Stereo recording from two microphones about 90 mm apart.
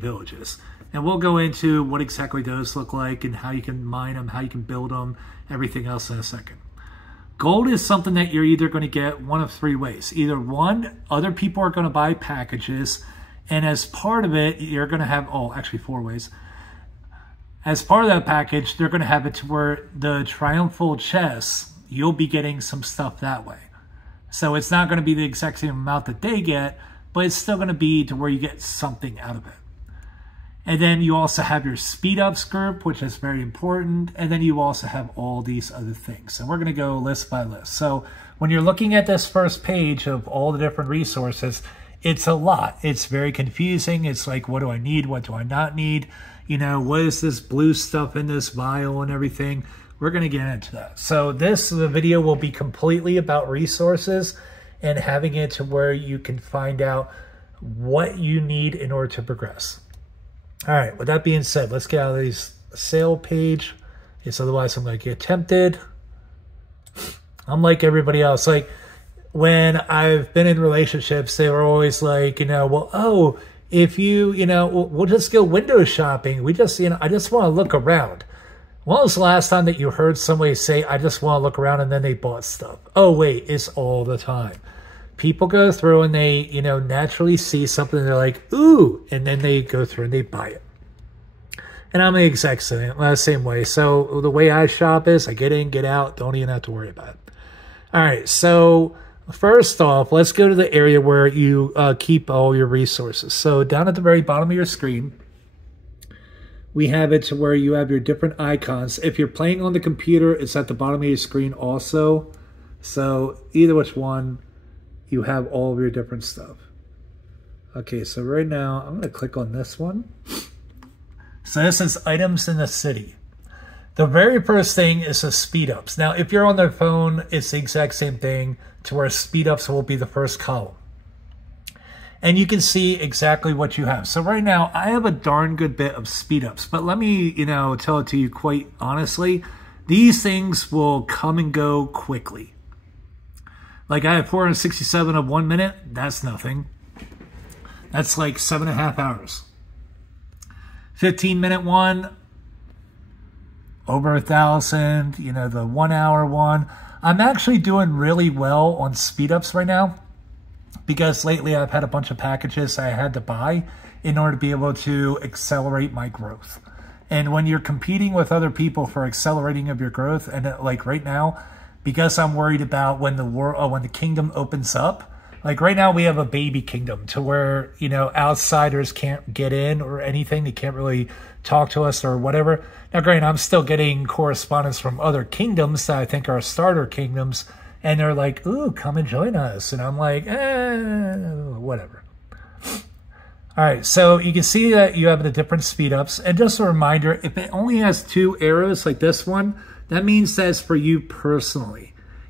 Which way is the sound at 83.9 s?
90° right.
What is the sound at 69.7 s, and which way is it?
Speech, 40° right (ahead or behind).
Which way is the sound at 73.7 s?
65° right (ahead or behind).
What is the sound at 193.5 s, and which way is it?
Speech, 40° right (ahead or behind).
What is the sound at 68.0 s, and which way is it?
Speech, 45° right (ahead or behind).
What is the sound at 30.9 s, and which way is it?
Speech, 20° right (ahead or behind).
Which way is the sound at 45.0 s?
Centre (ahead or behind).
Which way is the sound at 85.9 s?
55° right (ahead or behind).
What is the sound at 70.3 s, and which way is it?
Speech, 50° right (ahead or behind).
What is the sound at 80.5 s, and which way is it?
Speech, 30° right (ahead or behind).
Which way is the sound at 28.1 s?
25° right (ahead or behind).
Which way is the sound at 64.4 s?
40° right (ahead or behind).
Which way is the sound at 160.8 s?
40° right (ahead or behind).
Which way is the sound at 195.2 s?
35° right (ahead or behind).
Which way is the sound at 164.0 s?
30° right (ahead or behind).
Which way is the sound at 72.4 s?
35° right (ahead or behind).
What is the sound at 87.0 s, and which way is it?
Speech, 35° right (ahead or behind).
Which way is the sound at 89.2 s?
50° right (ahead or behind).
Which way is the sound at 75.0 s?
50° right (ahead or behind).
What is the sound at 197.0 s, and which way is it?
Speech, 25° right (ahead or behind).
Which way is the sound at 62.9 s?
70° right (ahead or behind).